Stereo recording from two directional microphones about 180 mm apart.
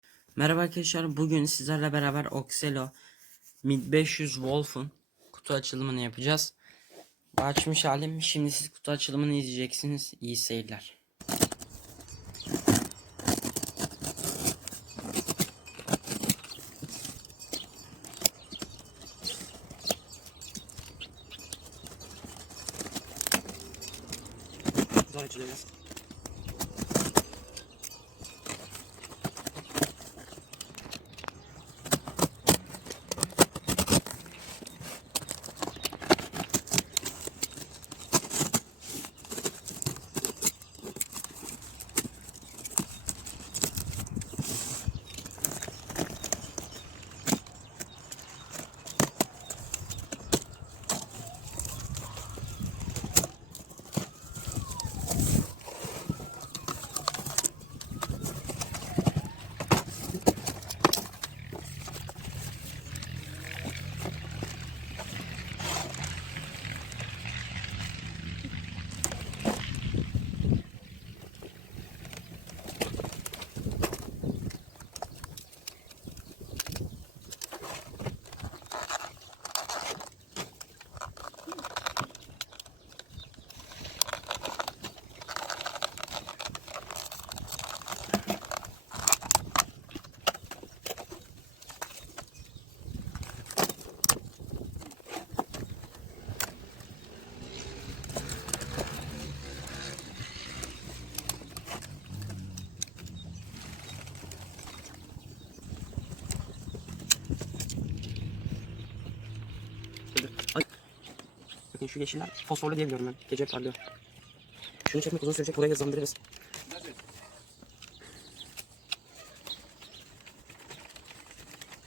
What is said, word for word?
Merhaba arkadaşlar, bugün sizlerle beraber Oxelo Mid beş yüz Wolf'un kutu açılımını yapacağız. Açmış halim. Şimdi siz kutu açılımını izleyeceksiniz. İyi seyirler. Zor açılıyoruz. Ay. Bakın şu yeşiller fosforlu diye biliyorum ben. Gece parlıyor. Şunu çekmek uzun sürecek, buraya hızlandırırız.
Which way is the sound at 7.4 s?
10° right (ahead or behind).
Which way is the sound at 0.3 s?
15° right (ahead or behind).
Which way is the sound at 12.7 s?
5° left (ahead or behind).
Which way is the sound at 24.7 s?
5° left (ahead or behind).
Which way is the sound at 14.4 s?
35° left (ahead or behind).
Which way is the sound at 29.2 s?
10° left (ahead or behind).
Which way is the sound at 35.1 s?
Centre (ahead or behind).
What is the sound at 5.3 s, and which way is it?
Speech, 20° right (ahead or behind).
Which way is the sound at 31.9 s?
5° right (ahead or behind).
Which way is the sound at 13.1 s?
5° right (ahead or behind).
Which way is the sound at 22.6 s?
15° right (ahead or behind).